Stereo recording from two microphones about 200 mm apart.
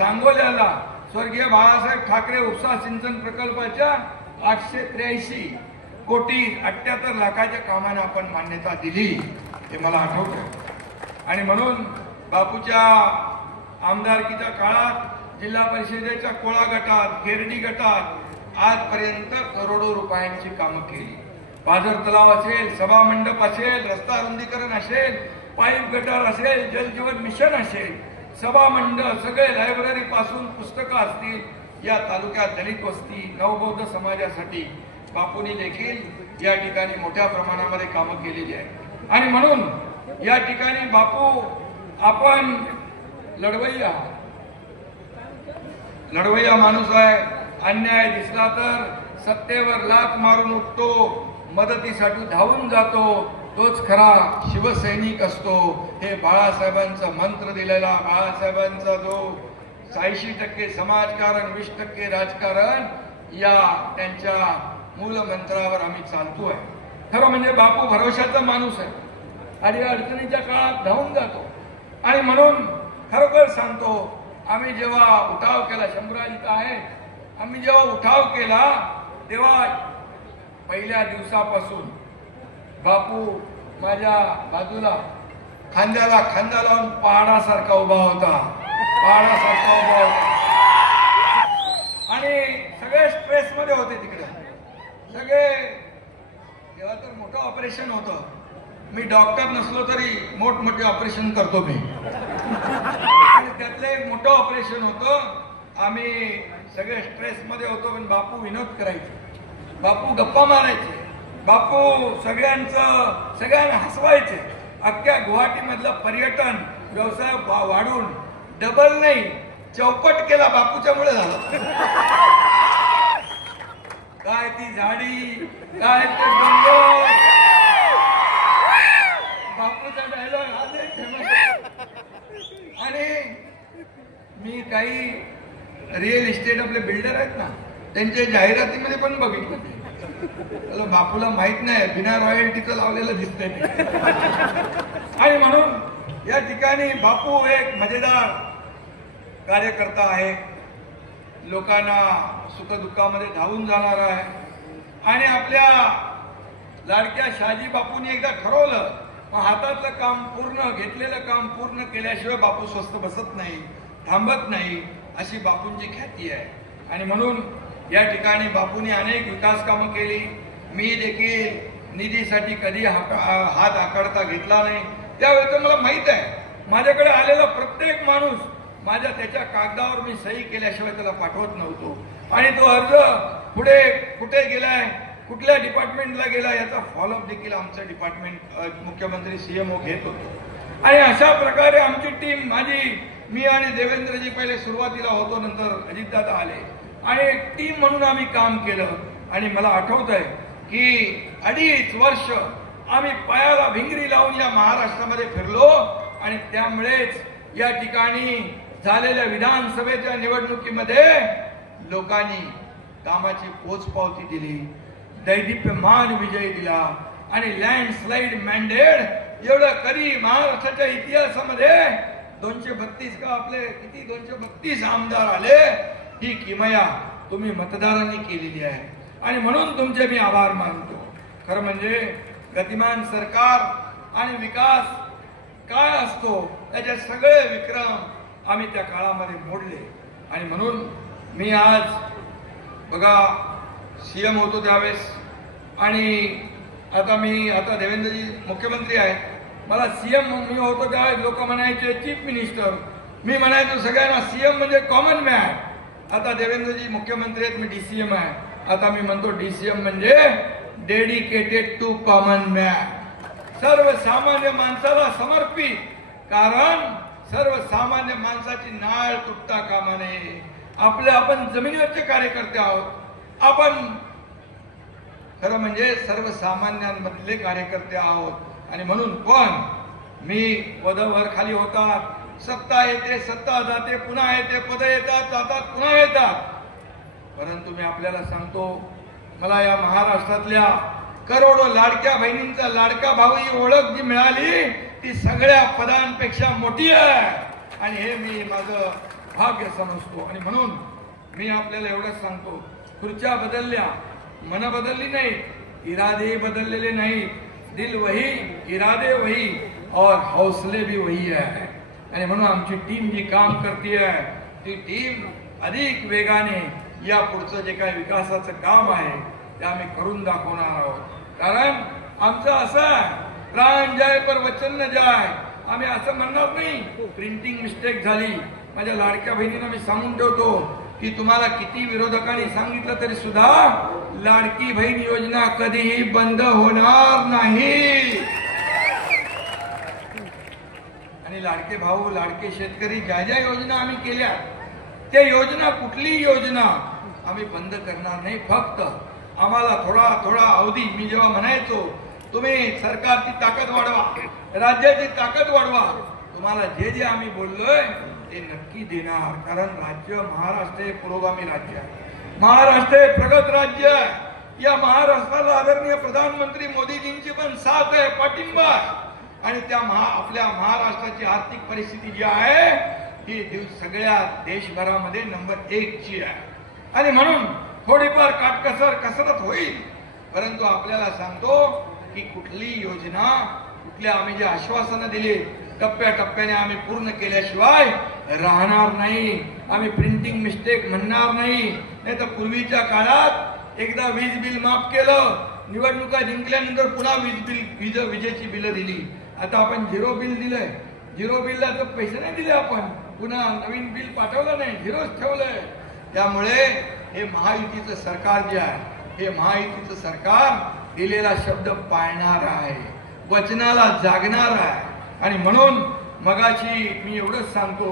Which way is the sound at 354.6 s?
50° right (ahead or behind).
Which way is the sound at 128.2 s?
15° left (ahead or behind).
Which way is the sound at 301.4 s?
50° right (ahead or behind).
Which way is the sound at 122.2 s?
15° left (ahead or behind).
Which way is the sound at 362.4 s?
50° right (ahead or behind).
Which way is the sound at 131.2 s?
50° left (ahead or behind).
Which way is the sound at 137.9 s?
50° right (ahead or behind).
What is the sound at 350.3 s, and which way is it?
A man's voice, 50° right (ahead or behind).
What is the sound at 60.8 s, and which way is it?
A man's voice, 50° right (ahead or behind).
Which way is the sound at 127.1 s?
35° left (ahead or behind).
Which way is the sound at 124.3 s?
50° right (ahead or behind).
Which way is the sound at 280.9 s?
50° right (ahead or behind).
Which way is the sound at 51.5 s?
50° right (ahead or behind).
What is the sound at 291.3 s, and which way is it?
A man's voice, 50° right (ahead or behind).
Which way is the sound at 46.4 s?
50° right (ahead or behind).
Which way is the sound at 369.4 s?
50° right (ahead or behind).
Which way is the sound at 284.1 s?
50° right (ahead or behind).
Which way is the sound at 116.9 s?
50° right (ahead or behind).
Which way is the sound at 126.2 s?
15° left (ahead or behind).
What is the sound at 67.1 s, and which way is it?
A man's voice, 50° right (ahead or behind).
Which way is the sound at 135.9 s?
50° right (ahead or behind).